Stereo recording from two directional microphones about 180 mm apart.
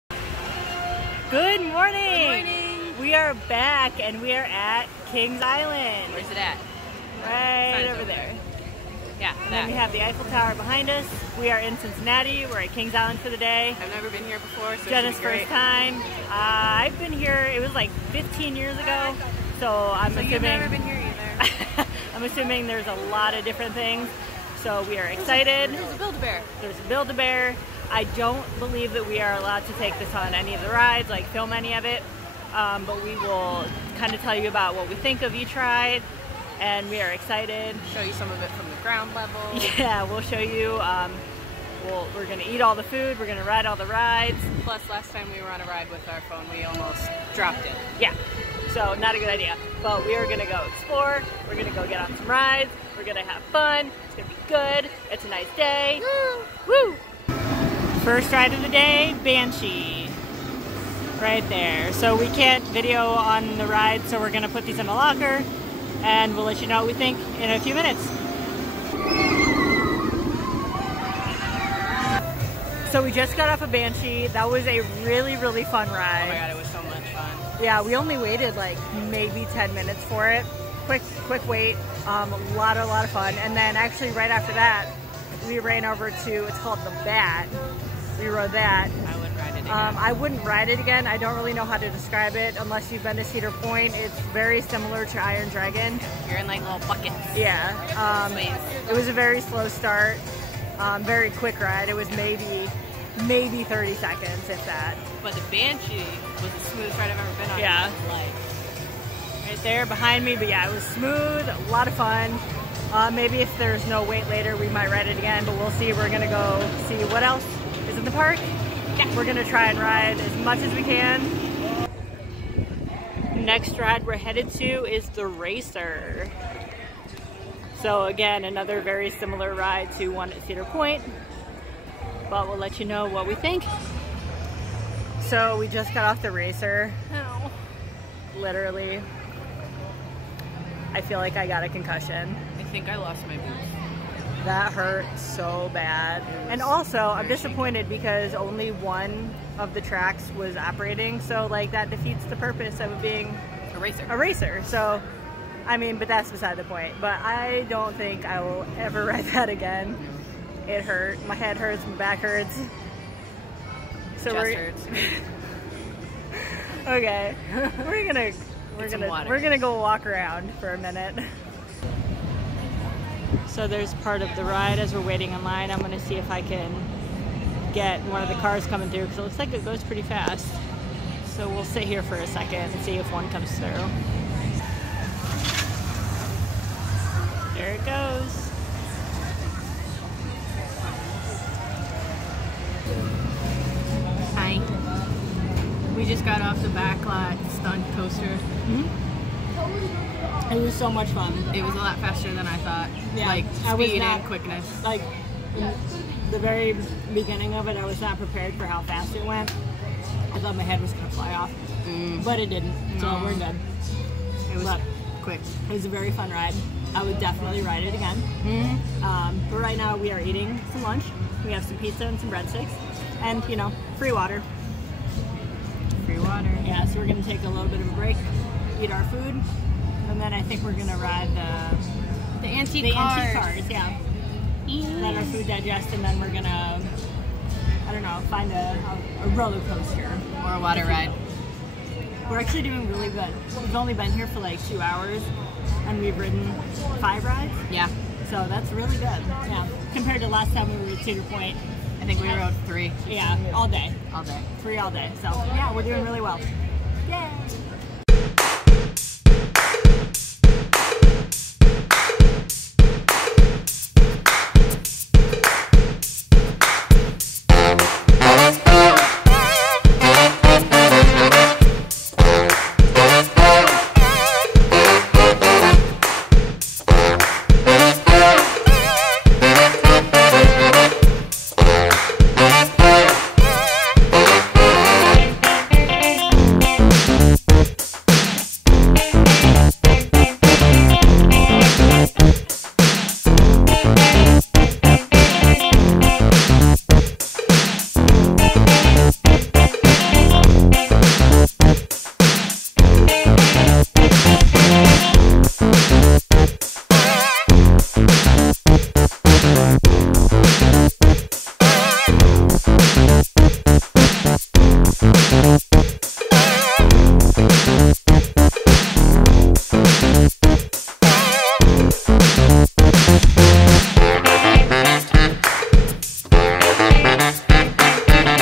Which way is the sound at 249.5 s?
40° left (ahead or behind).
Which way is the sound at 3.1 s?
15° left (ahead or behind).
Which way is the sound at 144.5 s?
15° right (ahead or behind).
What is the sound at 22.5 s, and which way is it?
Speech, 5° left (ahead or behind).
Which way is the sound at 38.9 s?
15° right (ahead or behind).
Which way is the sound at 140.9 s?
15° right (ahead or behind).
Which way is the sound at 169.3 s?
10° right (ahead or behind).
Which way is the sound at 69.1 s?
10° right (ahead or behind).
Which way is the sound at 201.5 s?
5° right (ahead or behind).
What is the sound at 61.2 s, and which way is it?
Speech, centre (ahead or behind).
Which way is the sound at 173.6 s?
Centre (ahead or behind).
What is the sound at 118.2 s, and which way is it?
Speech, 10° right (ahead or behind).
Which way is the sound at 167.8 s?
10° right (ahead or behind).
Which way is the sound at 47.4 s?
15° right (ahead or behind).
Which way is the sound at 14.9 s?
10° left (ahead or behind).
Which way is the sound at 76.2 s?
10° left (ahead or behind).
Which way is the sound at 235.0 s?
40° left (ahead or behind).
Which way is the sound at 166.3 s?
10° right (ahead or behind).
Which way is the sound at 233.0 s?
5° left (ahead or behind).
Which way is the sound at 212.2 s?
25° left (ahead or behind).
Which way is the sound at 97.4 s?
15° right (ahead or behind).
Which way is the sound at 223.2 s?
5° left (ahead or behind).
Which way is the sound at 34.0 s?
5° left (ahead or behind).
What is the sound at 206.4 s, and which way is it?
Speech, 20° left (ahead or behind).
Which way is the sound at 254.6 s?
15° left (ahead or behind).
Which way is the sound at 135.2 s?
15° right (ahead or behind).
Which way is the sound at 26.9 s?
5° left (ahead or behind).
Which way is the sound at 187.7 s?
Centre (ahead or behind).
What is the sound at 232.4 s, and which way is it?
Speech, 15° right (ahead or behind).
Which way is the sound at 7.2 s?
15° left (ahead or behind).